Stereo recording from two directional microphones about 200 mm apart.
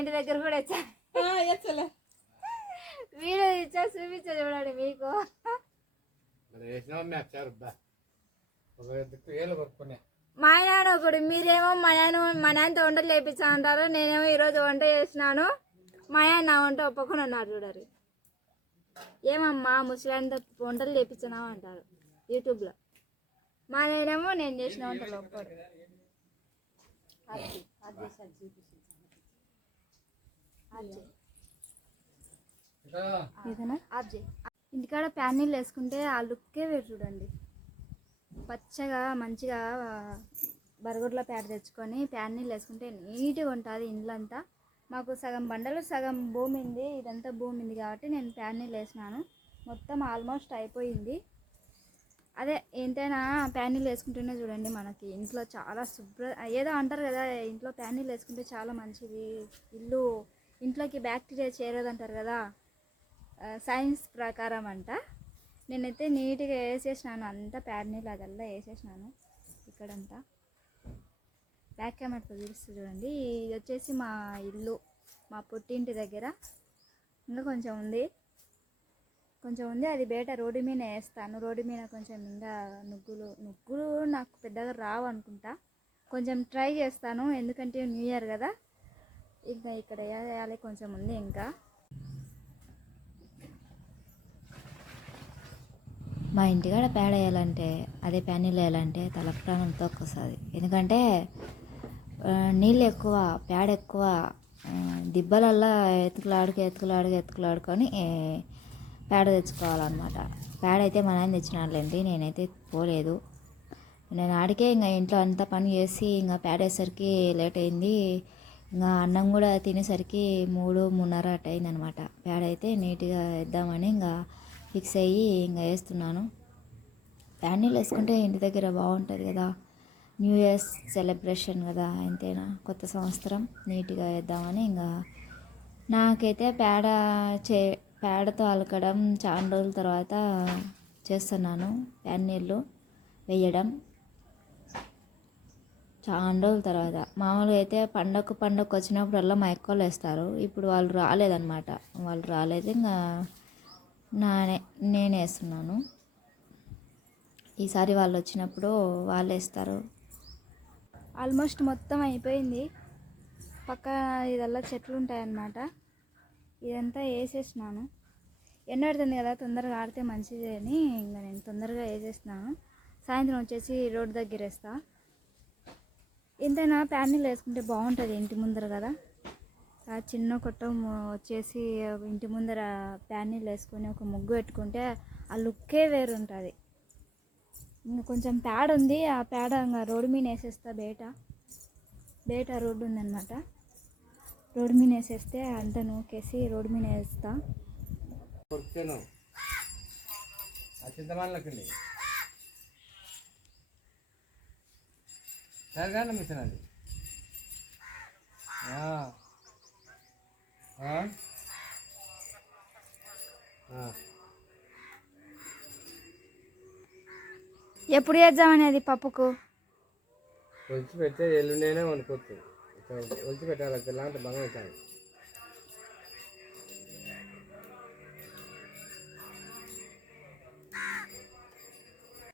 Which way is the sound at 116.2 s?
35° left (ahead or behind).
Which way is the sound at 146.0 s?
30° left (ahead or behind).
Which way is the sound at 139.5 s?
30° left (ahead or behind).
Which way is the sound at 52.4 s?
5° right (ahead or behind).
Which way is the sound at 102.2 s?
35° left (ahead or behind).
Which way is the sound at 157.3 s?
35° left (ahead or behind).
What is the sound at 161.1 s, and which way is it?
A woman's voice, 5° left (ahead or behind).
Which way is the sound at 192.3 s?
5° right (ahead or behind).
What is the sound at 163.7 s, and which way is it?
Speech, centre (ahead or behind).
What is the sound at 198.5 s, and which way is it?
Speech, 25° left (ahead or behind).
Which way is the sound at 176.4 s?
10° right (ahead or behind).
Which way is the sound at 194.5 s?
5° right (ahead or behind).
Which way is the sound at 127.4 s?
35° left (ahead or behind).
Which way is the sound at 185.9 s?
5° right (ahead or behind).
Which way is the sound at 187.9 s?
Centre (ahead or behind).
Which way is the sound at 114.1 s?
35° left (ahead or behind).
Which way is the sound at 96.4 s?
35° left (ahead or behind).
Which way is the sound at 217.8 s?
5° right (ahead or behind).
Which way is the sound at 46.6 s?
5° right (ahead or behind).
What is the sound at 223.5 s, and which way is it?
Speech, centre (ahead or behind).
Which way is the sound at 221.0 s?
5° left (ahead or behind).